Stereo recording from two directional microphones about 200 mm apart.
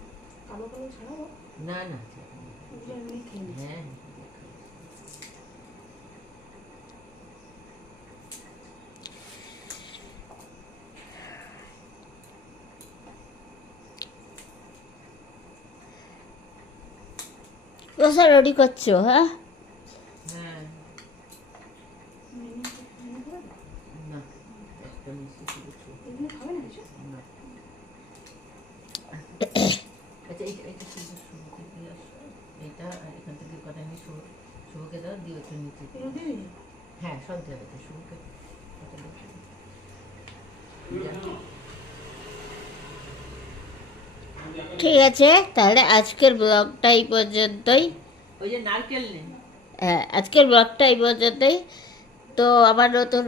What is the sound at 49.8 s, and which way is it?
A woman's voice, 15° left (ahead or behind).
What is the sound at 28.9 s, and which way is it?
Cough, 25° left (ahead or behind).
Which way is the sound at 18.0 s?
25° left (ahead or behind).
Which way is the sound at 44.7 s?
25° left (ahead or behind).